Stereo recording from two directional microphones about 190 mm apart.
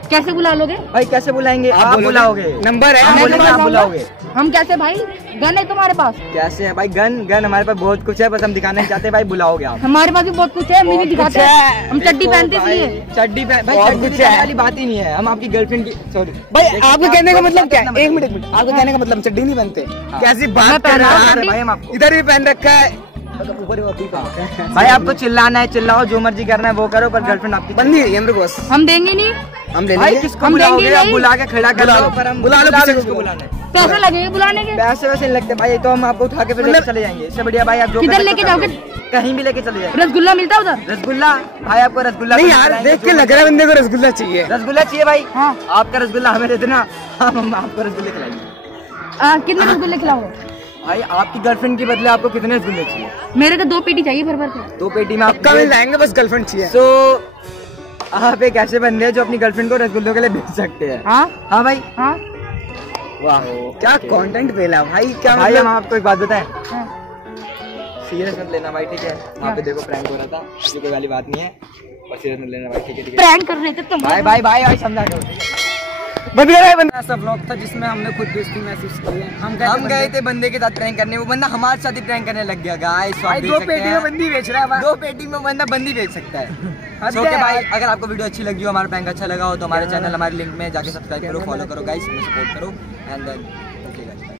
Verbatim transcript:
कैसे बुला लोगे भाई? कैसे बुलाएंगे? आप बुलाओगे, नंबर है, आप बुलाओगे। हम कैसे भाई? गन है तुम्हारे पास? कैसे है भाई? गन गन हमारे पास बहुत कुछ है, बस हम दिखाना नहीं चाहते भाई। बुलाओगे आप? हमारे पास भी बहुत कुछ है, मिनी दिखाते हैं। हम चड्डी पहनते इसलिए। चड्डी भाई चड्डी वाली बात ही नहीं है। हम आपकी गर्लफ्रेंड की, सॉरी भाई आपके कहने का मतलब क्या है? एक मिनट एक मिनट आपके कहने का मतलब चड्डी नहीं पहनते? कैसी बात कर रहे हैं भाई? हम आपको इधर भी पहन रखा है भाई। आपको चिल्लाना है चिल्लाओ, जो मर्जी करना है वो करो, पर गर्लफ्रेंड आपकी बंदी है मेरे पास। हम देंगे नहीं, हम ले लेंगे। किसको बुलाओगे? आप बुला के खड़ा कर लो, पर हम बुला लो। किसको बुलाना है? पैसे लगेंगे बुलाने के? पैसे वैसे नहीं लगते भाई, तो हम आपको उठा के फिर लेके चले जाएंगे। इससे बढ़िया भाई आप जो किधर लेके जाओगे? कहीं भी लेके चले जाए। रसगुल्ला मिलता है उधर? रसगुल्ला भाई आपको रसगुल्ला नहीं यार, देख के लग रहा है बंदे को रसगुल्ला चाहिए। रसगुल्ला चाहिए भाई? हाँ। आपका रसगुल्ला हमें दे देना, हम आपको रसगुल्ले खिलाएंगे। कितने रसगुल्ले खिलाओगे भाई? आपकी गर्लफ्रेंड के बदले आपको कितने रसगुल्ले चाहिए? मेरे को दो पेटी चाहिए भर भर के। दो पेटी में आपका मिल जाएंगे, बस गर्लफ्रेंड चाहिए। सो आप एक ऐसे बंदे हैं जो अपनी गर्लफ्रेंड को रसगुल्लों के लिए भेज सकते हैं। हाँ हाँ भाई हाँ। वाह क्या कंटेंट पेला भाई। क्या भाई हम आपको एक बात बताएं, सीरियस मत लेना भाई, ठीक है? वहाँ पे देखो प्रैंक हो रहा था, कोई वाली बात नहीं है, और सीरियस मत लेना भाई, ठीक है? प्रैंक कर रहे थे तुम भाई भाई भाई भाई समझा दो। बंदा ऐसा व्लॉग था जिसमें हमने खुद दोस्ती महसूस की है। हम गए हम गए थे बंदे के साथ प्रैंक करने, वो बंदा हमारे साथ ही प्रैंक करने लग गया। गाइस दो पेटी में बंदी बेच रहा है, दो पेटी में बंदा बंदी बेच सकता है। सो भाई अगर आपको वीडियो अच्छी लगी हो, हमारा प्रैंक अच्छा लगा हो, तो हमारे चैनल हमारे लिंक में जाके सब्सक्राइब करो, फॉलो करो गाइस, हमें सपोर्ट करो एंड देन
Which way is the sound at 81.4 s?
15° left (ahead or behind).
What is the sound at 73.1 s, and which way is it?
Speech, 15° right (ahead or behind).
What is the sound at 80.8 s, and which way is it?
Speech, 40° left (ahead or behind).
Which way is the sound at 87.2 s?
10° left (ahead or behind).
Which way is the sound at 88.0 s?
35° left (ahead or behind).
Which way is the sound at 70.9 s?
35° right (ahead or behind).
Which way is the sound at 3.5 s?
25° right (ahead or behind).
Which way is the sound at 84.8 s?
10° left (ahead or behind).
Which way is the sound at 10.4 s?
30° right (ahead or behind).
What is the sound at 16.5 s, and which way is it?
Speech, 35° left (ahead or behind).